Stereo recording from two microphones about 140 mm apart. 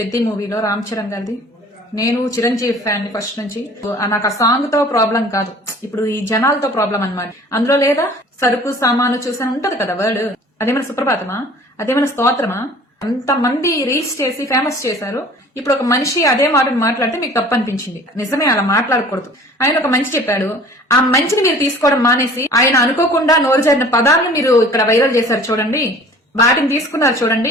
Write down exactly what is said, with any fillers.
పెద్ద మూవీలో రామ్ చరణ్ గారిది. నేను చిరంజీవి ఫ్యాన్ ఫస్ట్ నుంచి. నాకు ఆ సాంగ్ తో ప్రాబ్లం కాదు, ఇప్పుడు ఈ జనాలతో ప్రాబ్లం అన్నమాట. అందులో లేదా సరుకు సామాను చూసాను ఉంటది కదా వర్డ్, అదేమైనా సుప్రభాతమా, అదేమైనా స్తోత్రమా? అంతమంది రీల్స్ చేసి ఫేమస్ చేశారు. ఇప్పుడు ఒక మనిషి అదే మాటను మాట్లాడితే మీకు తప్పు అనిపించింది. నిజమే, అలా మాట్లాడకూడదు. ఆయన ఒక మంచి చెప్పాడు, ఆ మంచిని మీరు తీసుకోవడం మానేసి ఆయన అనుకోకుండా నోరు జారిన పదాలను మీరు ఇక్కడ వైరల్ చేశారు చూడండి, వాటిని తీసుకున్నారు చూడండి.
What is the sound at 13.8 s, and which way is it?
A woman's voice, 20° left (ahead or behind).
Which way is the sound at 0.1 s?
25° left (ahead or behind).